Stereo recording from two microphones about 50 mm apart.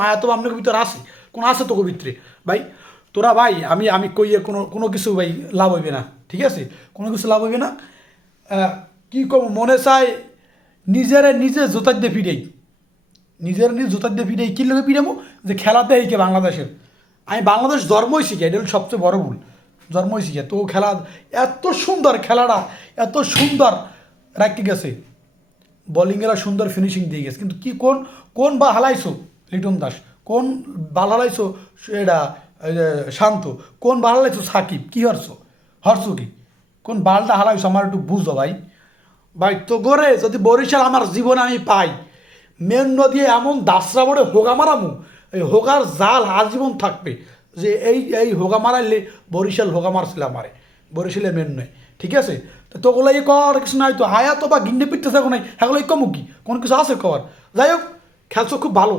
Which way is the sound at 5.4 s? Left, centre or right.
Right.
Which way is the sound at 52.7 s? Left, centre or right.
Right.